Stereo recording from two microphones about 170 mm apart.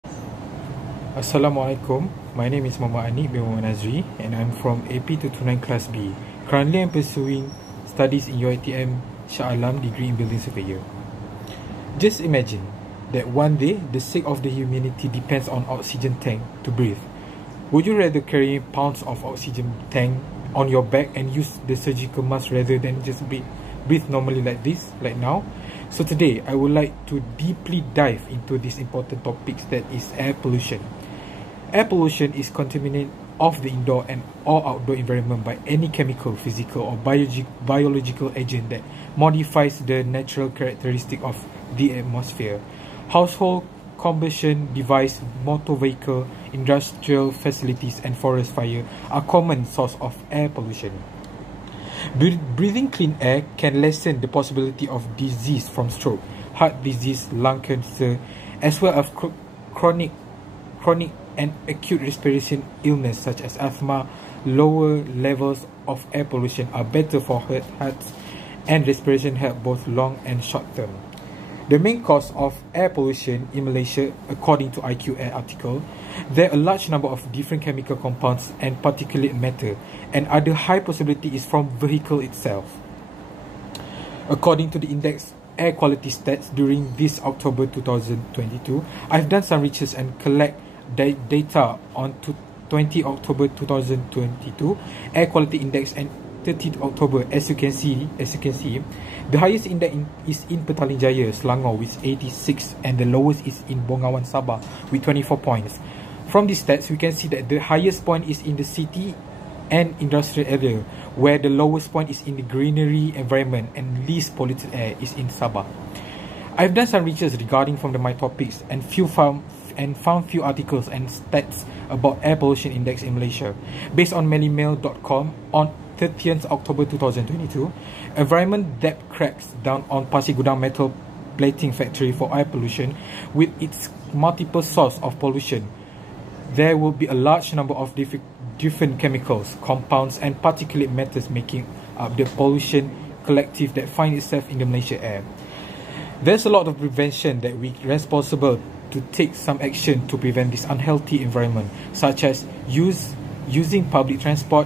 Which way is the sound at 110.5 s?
10° left (ahead or behind).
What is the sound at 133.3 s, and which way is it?
A woman's voice, 10° left (ahead or behind).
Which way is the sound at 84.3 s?
20° left (ahead or behind).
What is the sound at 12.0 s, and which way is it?
Speech, 15° left (ahead or behind).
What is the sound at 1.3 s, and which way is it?
Speech, 10° left (ahead or behind).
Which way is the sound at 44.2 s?
10° left (ahead or behind).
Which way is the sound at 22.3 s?
10° left (ahead or behind).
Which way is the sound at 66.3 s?
10° left (ahead or behind).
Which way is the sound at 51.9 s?
20° left (ahead or behind).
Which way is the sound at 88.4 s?
10° left (ahead or behind).